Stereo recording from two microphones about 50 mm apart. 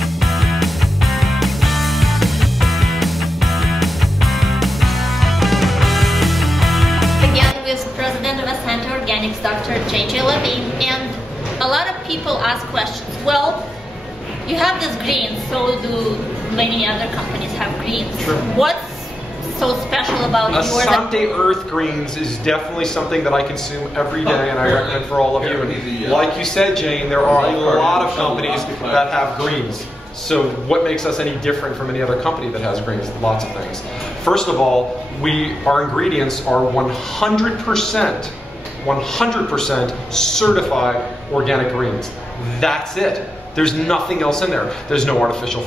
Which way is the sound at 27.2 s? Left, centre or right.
Left.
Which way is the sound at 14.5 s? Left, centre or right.
Centre.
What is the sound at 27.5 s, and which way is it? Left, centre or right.
A man's voice, centre.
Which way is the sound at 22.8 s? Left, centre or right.
Centre.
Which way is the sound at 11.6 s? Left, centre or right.
Centre.